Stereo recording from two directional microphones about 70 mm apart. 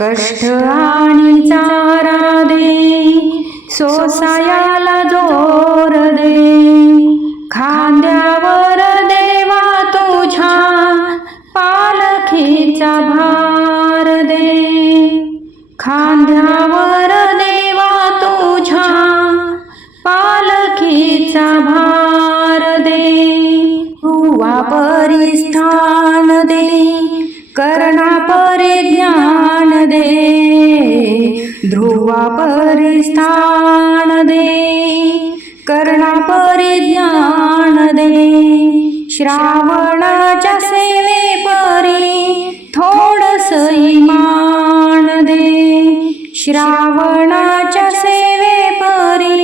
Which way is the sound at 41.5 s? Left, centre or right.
Right.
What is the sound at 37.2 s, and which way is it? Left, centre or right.
Music, centre.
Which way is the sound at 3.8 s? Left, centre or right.
Right.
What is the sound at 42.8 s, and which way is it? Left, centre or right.
Music, right.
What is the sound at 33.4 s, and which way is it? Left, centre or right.
Mantra, centre.